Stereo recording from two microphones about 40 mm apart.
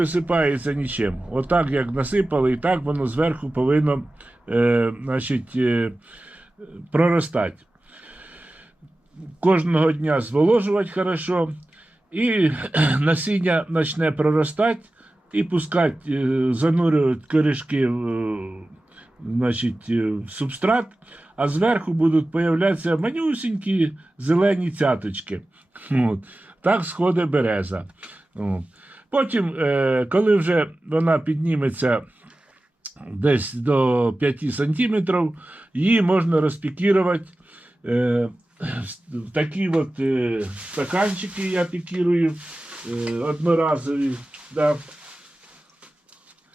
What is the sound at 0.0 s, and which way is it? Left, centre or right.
Speech, right.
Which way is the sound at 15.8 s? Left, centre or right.
Right.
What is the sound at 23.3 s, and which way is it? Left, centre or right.
Speech, right.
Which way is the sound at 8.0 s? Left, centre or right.
Right.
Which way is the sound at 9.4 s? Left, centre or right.
Right.